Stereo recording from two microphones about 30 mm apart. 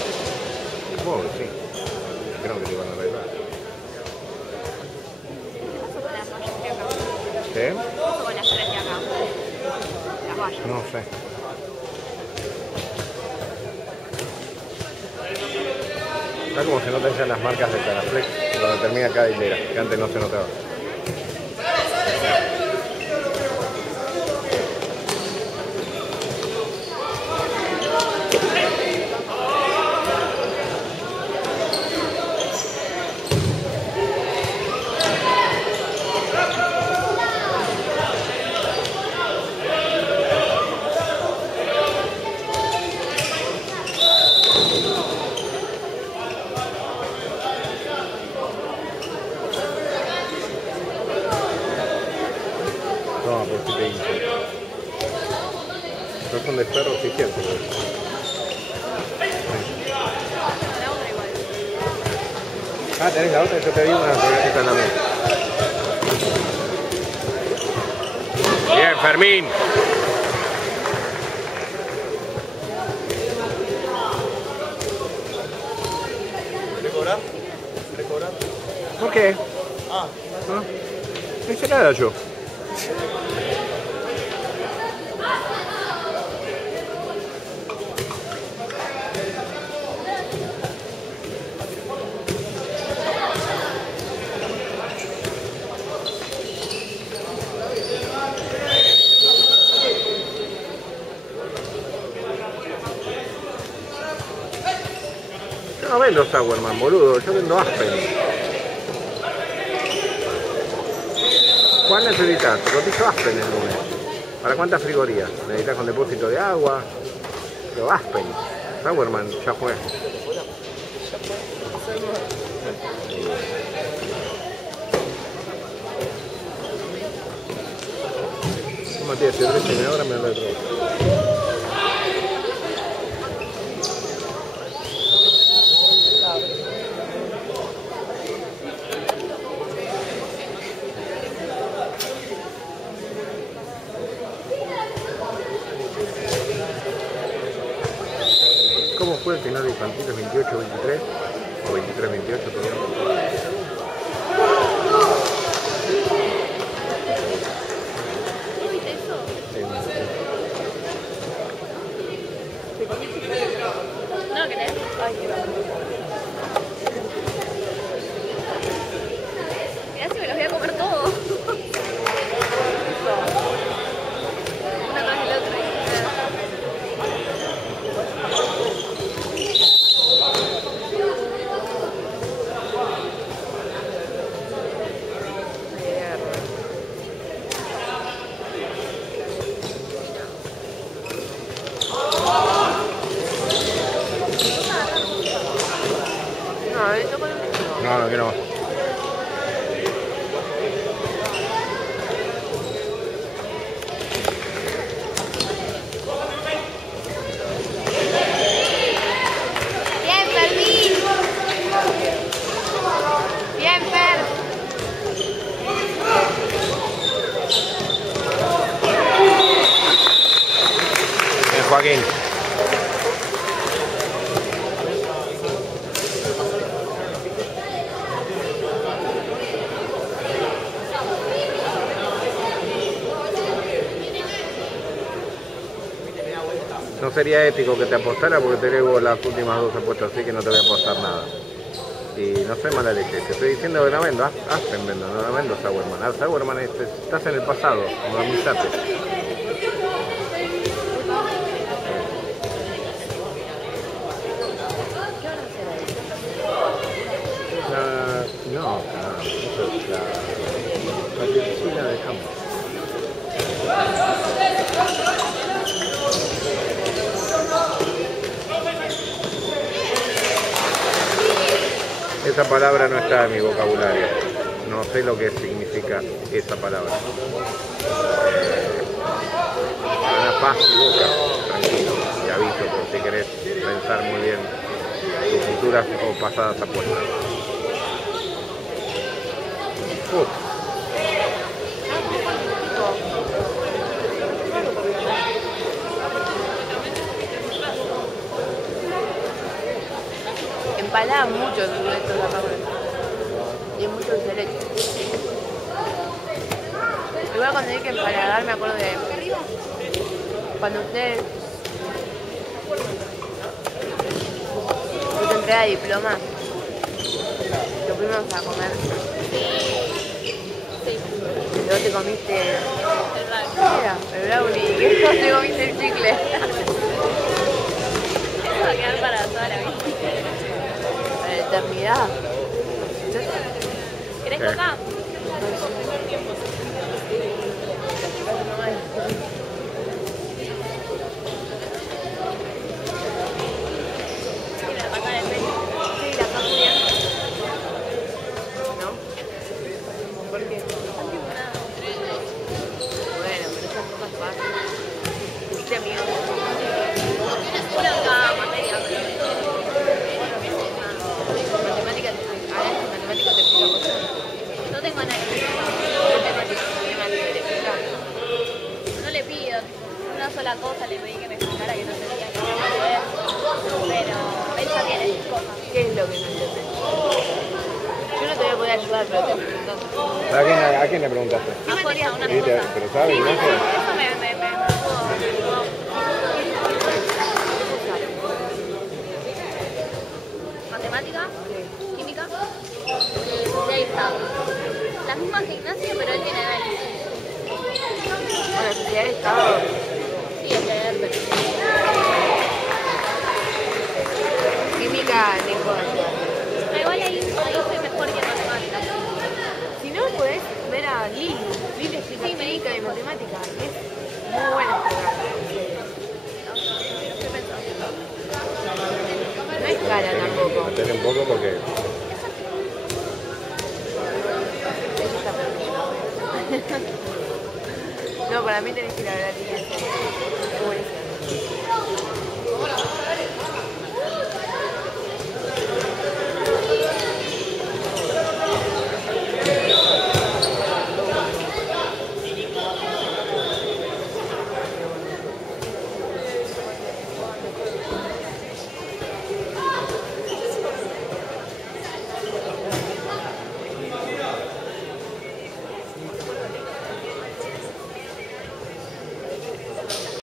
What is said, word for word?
Buono, sì. Però che devono arrivare. Che? Cosa voglio essere fiacato? La faccia? Non so. Acá como se notan ya las marcas de Taraflex, donde termina cada hilera, que antes no se notaba. No, por si te hinchas. No son de perros, sí, cierto. Ah, tenés la otra, yo te di una esta en la mesa. Bien, Fermín. ¿Querés cobrar? ¿Querés cobrar? ¿Por qué? Ah, ¿no? No hice nada yo. No vendo Sauerman, boludo, yo vendo Aspen. ¿Cuál necesitas? Te cotizo Aspen el lunes. ¿Para cuántas frigorías? ¿Necesitas con depósito de agua? Pero Aspen. Sauerman ya fue. Matías, si el me ahora me lo otro. ¿Cómo fue el final de infantiles veintiocho veintitrés o veintitrés veintiocho todavía? No, que lees. Ay, qué va. Mirá si me los voy a comer todos. Una tras el otro. No, no quiero más. Bien, Fermín. Bien, Fer. Bien, Joaquín. No sería ético que te apostara porque te debo las últimas dos apuestas, así que no te voy a apostar nada. Y no sé, mala leche, te estoy diciendo que no vendo, hacen vendo, no vendo Sauerman. Ah, Sauerman, este, estás en el pasado, modernizate. La, no, no, eso es la, la que la dejamos. Esa palabra no está en mi vocabulario, no sé lo que significa esa palabra. Eh, Gana paz y boca, tranquilo, te aviso por si querés pensar muy bien tus futuras o pasadas apuestas. Uf. Empalagan mucho estos zapatos y mucho dulce de leche. Igual cuando dije empalagar me acuerdo de cuando ustedes su entrega de diploma lo fuimos a comer. Y luego te comiste mira, el brownie y luego te comiste el chicle. Eso va a quedar para toda la vida. Eternidad. ¿Querés coca? Sí, la paca de pelo. Sí, la paca bien. ¿No? ¿Por qué? Bueno, pero esas cosas pasan. ¿Viste, amigo? No tienes una acá materia, pero no tengo análisis, no le pido una sola cosa, le pedí que me explicara que no tenía que ver, pero ella tiene sus cosas. ¿Qué es lo que no entiendes? Yo no te voy a poder ayudar, pero te pregunto. ¿A quién, a quién le preguntaste? A Julia, una cosa. ¿Pero sabes? Sí, eso me me me ¿Matemática? ¿Química? Y ahí está. La misma gimnasia, pero él tiene análisis. Bueno, si ha estado. Sí, es leer, pero. Química, Nico. Igual ahí soy mejor que matemática. Si no, podés ver a Lili. Lili explica sí, química y matemática. Es muy buena explicar. No es cara tampoco. Meterle un poco porque. No, para mí tenés que ir a ver a ti. Es buenísimo.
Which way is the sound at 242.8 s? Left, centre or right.
Centre.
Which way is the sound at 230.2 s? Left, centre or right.
Centre.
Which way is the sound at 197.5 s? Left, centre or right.
Centre.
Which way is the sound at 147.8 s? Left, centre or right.
Centre.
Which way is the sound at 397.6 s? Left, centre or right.
Centre.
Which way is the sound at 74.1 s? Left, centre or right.
Centre.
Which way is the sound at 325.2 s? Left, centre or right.
Centre.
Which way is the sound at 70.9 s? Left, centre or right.
Centre.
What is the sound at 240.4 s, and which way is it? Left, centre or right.
A man's voice, centre.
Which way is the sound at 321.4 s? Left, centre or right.
Centre.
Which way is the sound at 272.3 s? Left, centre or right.
Centre.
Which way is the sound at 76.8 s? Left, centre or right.
Centre.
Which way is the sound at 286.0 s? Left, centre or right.
Centre.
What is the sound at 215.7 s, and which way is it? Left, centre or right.
Basketball bounce, centre.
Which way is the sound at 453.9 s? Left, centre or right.
Centre.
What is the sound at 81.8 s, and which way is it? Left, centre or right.
Speech, right.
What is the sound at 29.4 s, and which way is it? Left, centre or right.
Opera, centre.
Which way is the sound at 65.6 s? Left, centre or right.
Centre.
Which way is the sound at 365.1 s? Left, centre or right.
Centre.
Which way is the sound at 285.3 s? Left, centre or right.
Centre.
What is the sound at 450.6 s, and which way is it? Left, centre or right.
Chatter, centre.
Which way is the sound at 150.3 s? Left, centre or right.
Centre.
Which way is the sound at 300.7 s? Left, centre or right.
Right.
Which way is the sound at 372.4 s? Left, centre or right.
Centre.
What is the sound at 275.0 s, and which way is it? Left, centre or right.
Speech, right.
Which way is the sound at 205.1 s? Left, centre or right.
Centre.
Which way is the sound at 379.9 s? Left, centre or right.
Centre.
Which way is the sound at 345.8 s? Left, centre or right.
Centre.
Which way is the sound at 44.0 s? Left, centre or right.
Centre.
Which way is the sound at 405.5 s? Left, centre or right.
Centre.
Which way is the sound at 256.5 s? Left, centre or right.
Centre.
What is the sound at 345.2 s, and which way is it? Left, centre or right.
Basketball bounce, centre.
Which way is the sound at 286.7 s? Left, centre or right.
Centre.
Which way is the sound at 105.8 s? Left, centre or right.
Centre.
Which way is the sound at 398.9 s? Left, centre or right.
Centre.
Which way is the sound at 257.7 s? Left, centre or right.
Right.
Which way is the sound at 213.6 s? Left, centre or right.
Right.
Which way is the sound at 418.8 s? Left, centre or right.
Centre.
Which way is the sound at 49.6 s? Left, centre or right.
Centre.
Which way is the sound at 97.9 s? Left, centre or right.
Centre.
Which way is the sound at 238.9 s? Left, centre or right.
Centre.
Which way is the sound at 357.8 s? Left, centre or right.
Centre.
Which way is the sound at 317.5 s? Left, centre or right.
Centre.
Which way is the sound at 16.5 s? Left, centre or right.
Centre.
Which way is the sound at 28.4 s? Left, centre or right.
Centre.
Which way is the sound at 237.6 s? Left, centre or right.
Centre.